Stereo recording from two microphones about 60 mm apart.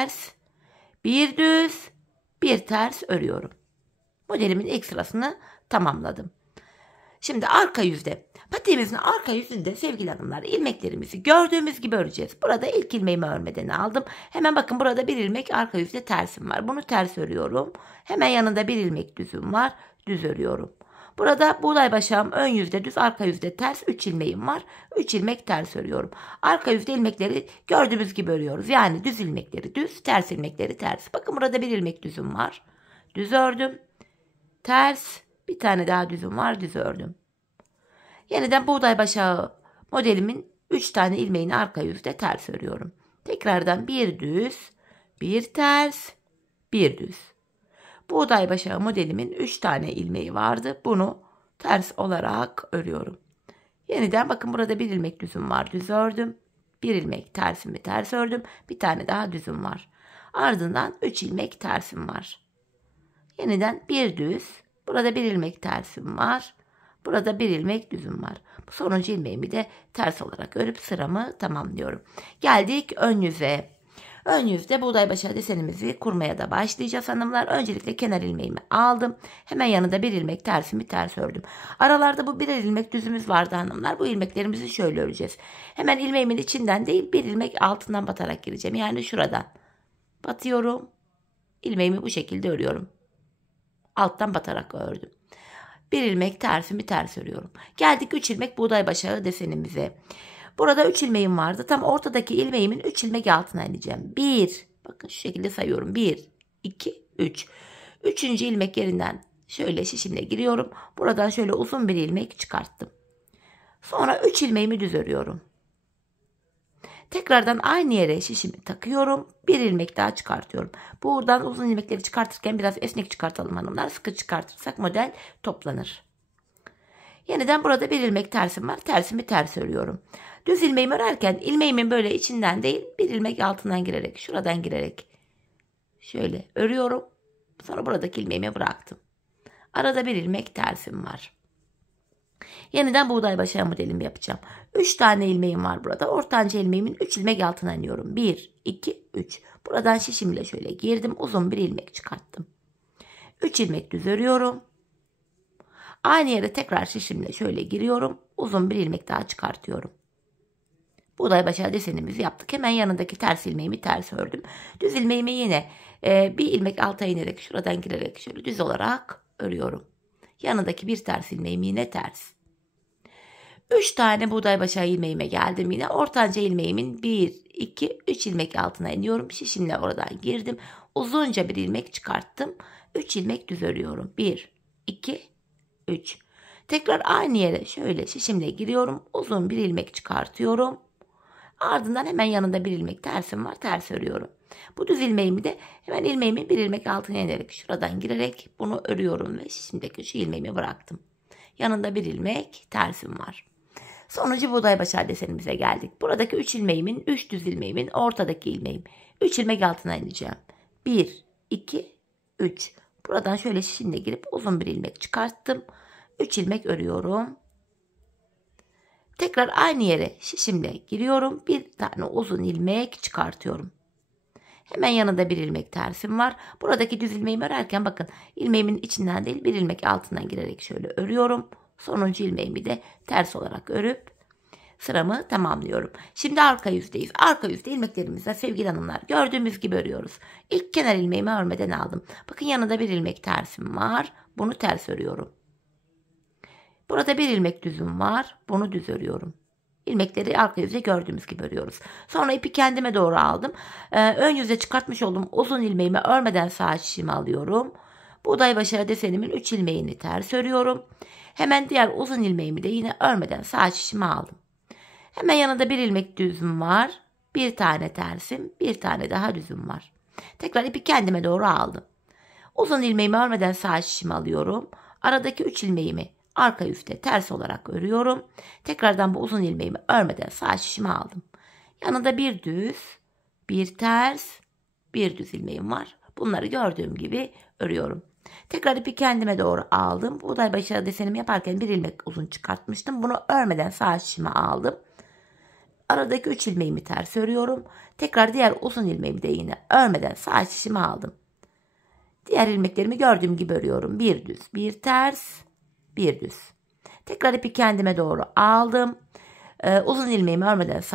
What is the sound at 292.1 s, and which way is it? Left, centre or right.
A woman's voice, right.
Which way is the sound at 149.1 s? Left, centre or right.
Right.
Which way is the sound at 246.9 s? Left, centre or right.
Right.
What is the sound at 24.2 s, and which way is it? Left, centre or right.
Speech, right.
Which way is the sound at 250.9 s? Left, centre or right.
Right.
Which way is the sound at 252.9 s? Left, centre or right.
Right.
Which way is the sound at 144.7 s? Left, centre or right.
Right.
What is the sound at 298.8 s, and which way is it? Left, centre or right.
Speech, right.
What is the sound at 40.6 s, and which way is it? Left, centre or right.
A woman's voice, right.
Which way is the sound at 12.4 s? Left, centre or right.
Centre.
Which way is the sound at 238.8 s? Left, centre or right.
Right.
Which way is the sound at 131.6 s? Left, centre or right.
Centre.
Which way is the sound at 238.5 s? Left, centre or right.
Centre.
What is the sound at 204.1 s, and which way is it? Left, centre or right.
A woman's voice, left.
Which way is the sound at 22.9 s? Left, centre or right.
Right.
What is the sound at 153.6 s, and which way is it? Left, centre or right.
Speech, right.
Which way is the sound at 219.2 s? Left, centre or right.
Centre.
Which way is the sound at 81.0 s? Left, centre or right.
Right.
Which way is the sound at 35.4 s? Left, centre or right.
Right.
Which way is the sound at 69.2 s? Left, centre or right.
Right.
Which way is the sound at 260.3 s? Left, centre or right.
Right.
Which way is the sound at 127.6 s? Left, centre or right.
Right.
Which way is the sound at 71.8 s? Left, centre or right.
Right.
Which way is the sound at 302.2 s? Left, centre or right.
Right.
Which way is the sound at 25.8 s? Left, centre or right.
Right.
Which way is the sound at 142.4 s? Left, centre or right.
Centre.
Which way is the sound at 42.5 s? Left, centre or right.
Right.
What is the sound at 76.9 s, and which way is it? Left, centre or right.
Speech, centre.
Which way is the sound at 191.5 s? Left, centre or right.
Centre.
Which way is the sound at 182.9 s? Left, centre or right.
Right.